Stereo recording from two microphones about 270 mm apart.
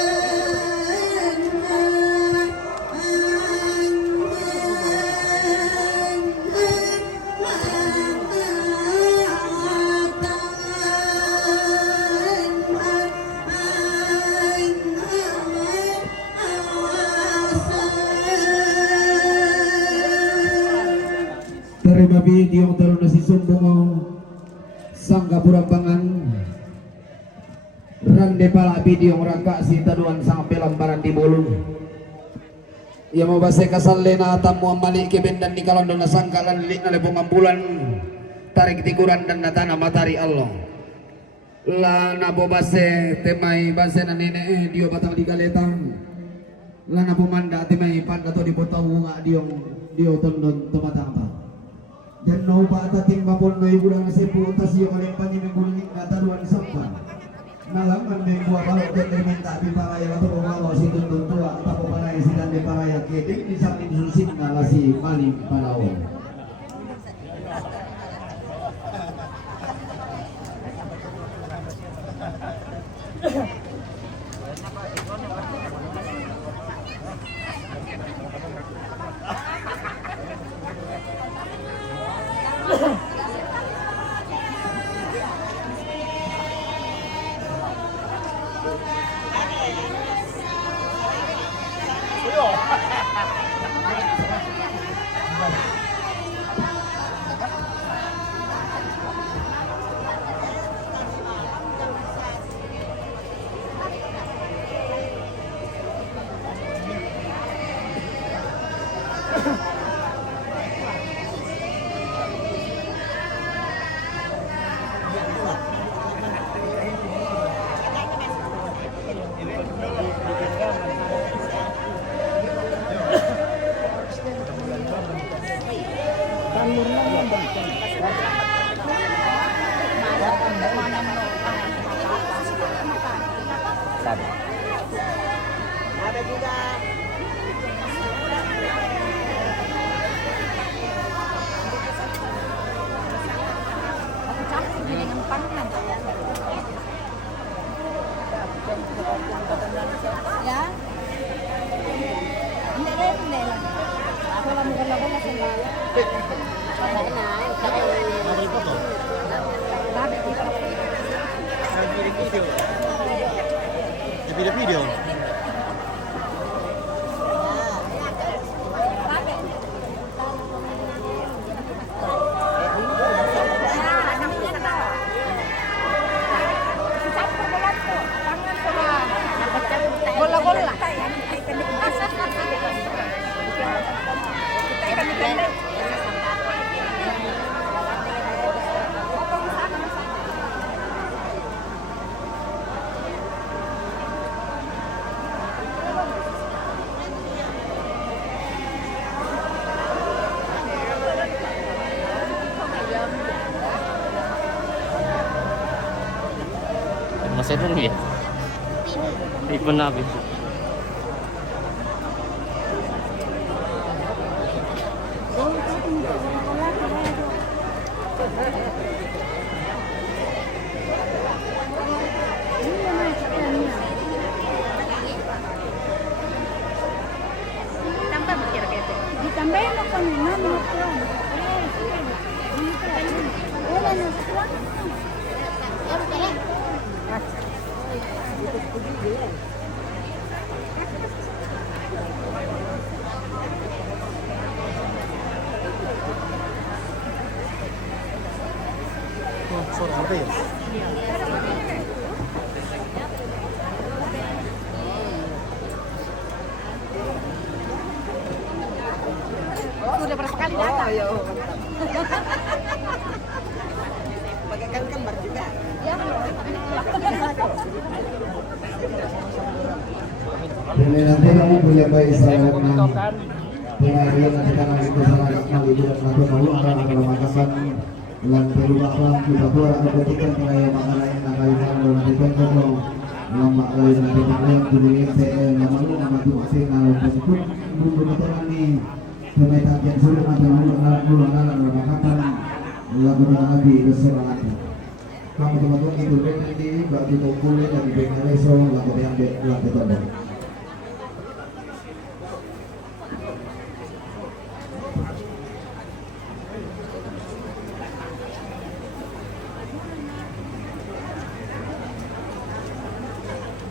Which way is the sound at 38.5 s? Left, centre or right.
Right.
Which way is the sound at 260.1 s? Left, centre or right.
Centre.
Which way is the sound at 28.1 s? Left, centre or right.
Centre.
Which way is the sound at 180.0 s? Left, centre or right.
Centre.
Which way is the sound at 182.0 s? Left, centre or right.
Centre.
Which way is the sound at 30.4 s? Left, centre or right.
Centre.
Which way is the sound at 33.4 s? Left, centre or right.
Centre.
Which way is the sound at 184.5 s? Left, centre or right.
Centre.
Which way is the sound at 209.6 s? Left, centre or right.
Centre.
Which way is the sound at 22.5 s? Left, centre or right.
Left.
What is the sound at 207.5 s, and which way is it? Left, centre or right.
Speech, centre.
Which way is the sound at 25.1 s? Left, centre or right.
Left.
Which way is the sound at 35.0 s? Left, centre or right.
Right.